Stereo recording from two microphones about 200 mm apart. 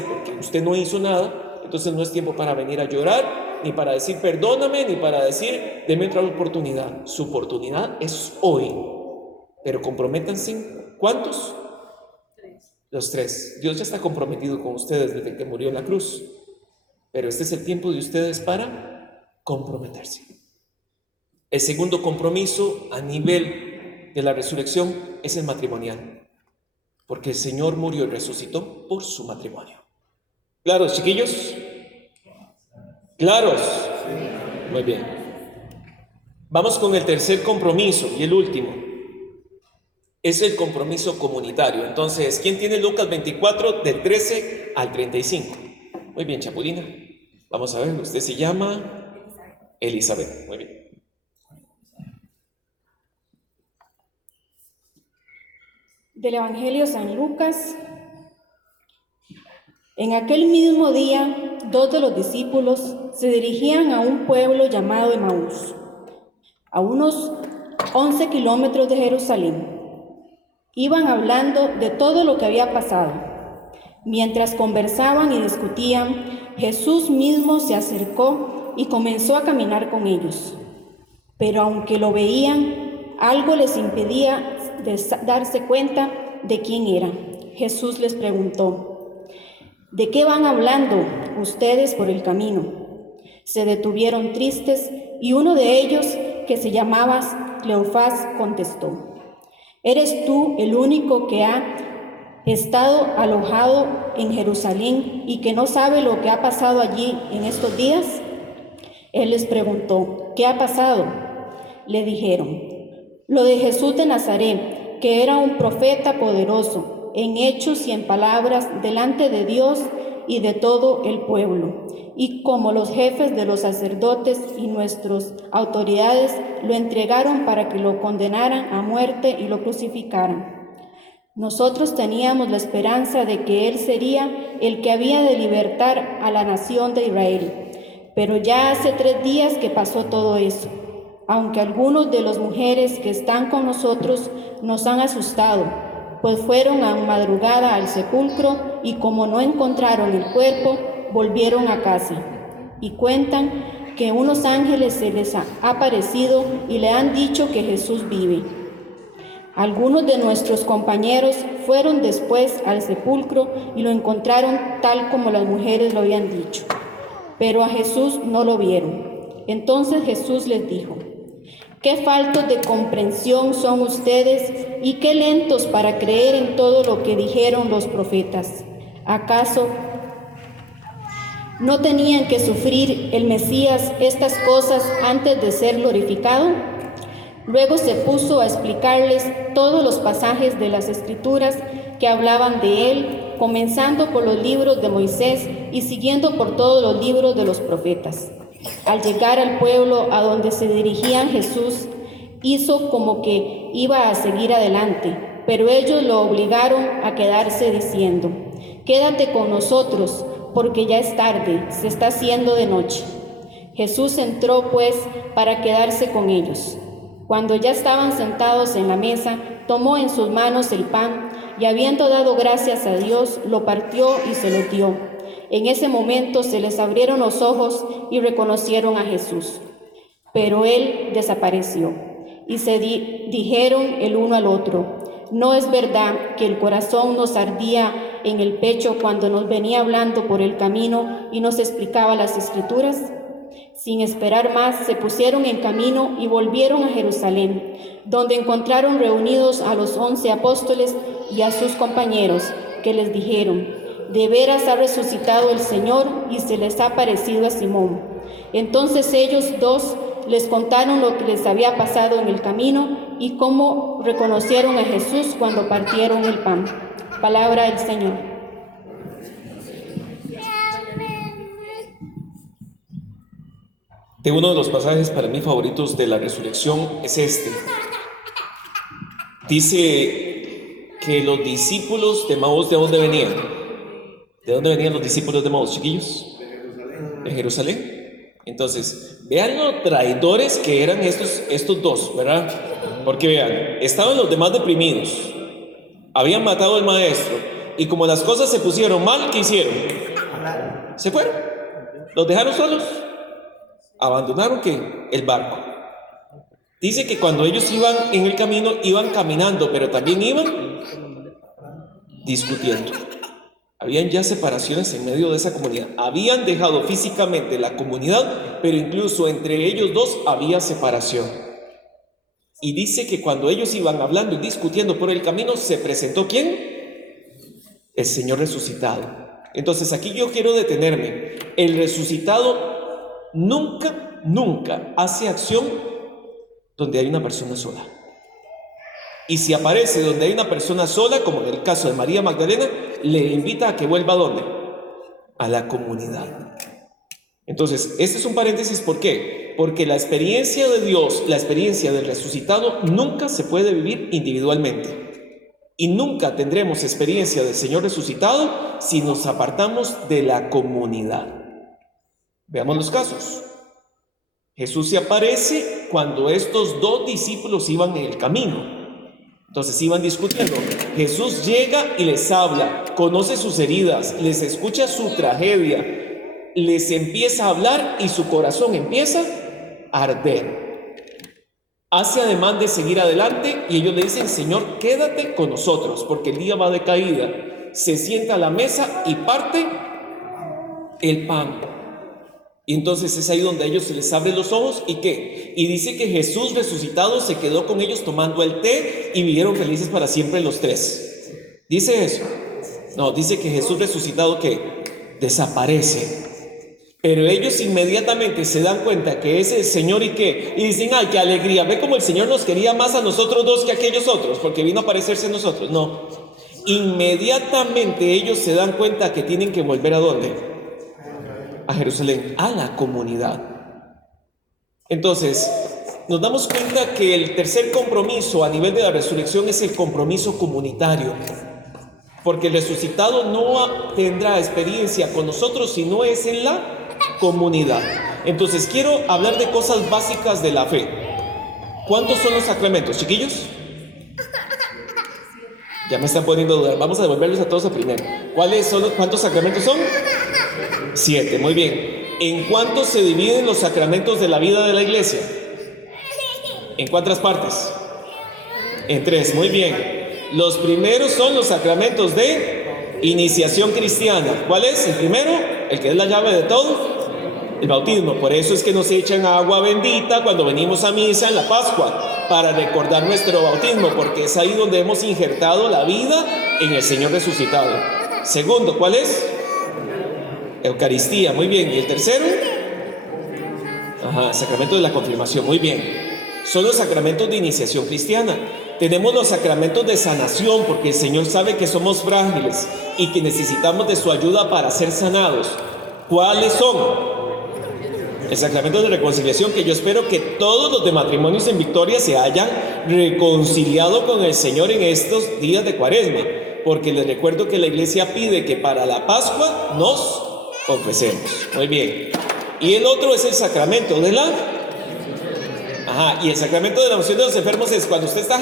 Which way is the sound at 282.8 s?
30° right (ahead or behind).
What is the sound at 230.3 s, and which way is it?
A woman's voice, 30° right (ahead or behind).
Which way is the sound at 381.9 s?
30° right (ahead or behind).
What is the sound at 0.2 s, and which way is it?
A man's voice, 30° right (ahead or behind).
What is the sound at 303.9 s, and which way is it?
A man's voice, 30° right (ahead or behind).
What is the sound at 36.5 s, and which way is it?
A man's voice, 30° right (ahead or behind).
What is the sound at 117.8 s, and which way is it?
A woman's voice, 30° right (ahead or behind).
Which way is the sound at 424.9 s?
30° right (ahead or behind).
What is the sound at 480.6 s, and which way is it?
Speech, 30° right (ahead or behind).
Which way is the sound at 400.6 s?
30° right (ahead or behind).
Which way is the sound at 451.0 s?
30° right (ahead or behind).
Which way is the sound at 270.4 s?
40° left (ahead or behind).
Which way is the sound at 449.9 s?
40° left (ahead or behind).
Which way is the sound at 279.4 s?
30° right (ahead or behind).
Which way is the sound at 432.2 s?
30° right (ahead or behind).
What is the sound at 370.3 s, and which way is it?
Speech, 50° left (ahead or behind).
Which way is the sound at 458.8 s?
30° right (ahead or behind).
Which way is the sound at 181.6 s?
30° right (ahead or behind).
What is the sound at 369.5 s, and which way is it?
A man's voice, 30° right (ahead or behind).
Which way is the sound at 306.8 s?
30° right (ahead or behind).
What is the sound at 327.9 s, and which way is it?
A man's voice, 30° right (ahead or behind).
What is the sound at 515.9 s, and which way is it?
A man's voice, 30° right (ahead or behind).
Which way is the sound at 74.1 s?
30° right (ahead or behind).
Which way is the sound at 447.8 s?
30° right (ahead or behind).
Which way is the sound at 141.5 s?
30° right (ahead or behind).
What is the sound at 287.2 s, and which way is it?
A man's voice, 30° right (ahead or behind).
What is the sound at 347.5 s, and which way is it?
A man's voice, 30° right (ahead or behind).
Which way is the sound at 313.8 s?
30° right (ahead or behind).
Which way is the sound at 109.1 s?
30° right (ahead or behind).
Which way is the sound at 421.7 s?
30° right (ahead or behind).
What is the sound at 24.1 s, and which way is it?
A man's voice, 30° right (ahead or behind).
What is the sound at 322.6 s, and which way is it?
A man's voice, 30° right (ahead or behind).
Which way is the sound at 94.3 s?
30° right (ahead or behind).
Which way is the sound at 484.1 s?
30° right (ahead or behind).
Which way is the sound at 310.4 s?
50° left (ahead or behind).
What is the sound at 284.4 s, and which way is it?
A man's voice, 30° right (ahead or behind).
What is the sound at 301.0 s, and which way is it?
A man's voice, 30° right (ahead or behind).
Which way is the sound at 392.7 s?
30° right (ahead or behind).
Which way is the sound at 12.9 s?
30° right (ahead or behind).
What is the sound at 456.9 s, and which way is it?
A man's voice, 30° right (ahead or behind).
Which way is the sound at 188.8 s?
30° right (ahead or behind).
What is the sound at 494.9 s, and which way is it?
A man's voice, 30° right (ahead or behind).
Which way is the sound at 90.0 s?
30° right (ahead or behind).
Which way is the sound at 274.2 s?
30° right (ahead or behind).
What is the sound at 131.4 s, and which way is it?
A woman's voice, 30° right (ahead or behind).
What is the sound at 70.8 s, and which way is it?
A woman's voice, 30° right (ahead or behind).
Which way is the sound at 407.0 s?
30° right (ahead or behind).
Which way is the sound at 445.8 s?
30° right (ahead or behind).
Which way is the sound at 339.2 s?
30° right (ahead or behind).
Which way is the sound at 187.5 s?
30° right (ahead or behind).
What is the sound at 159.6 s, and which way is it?
A woman's voice, 30° right (ahead or behind).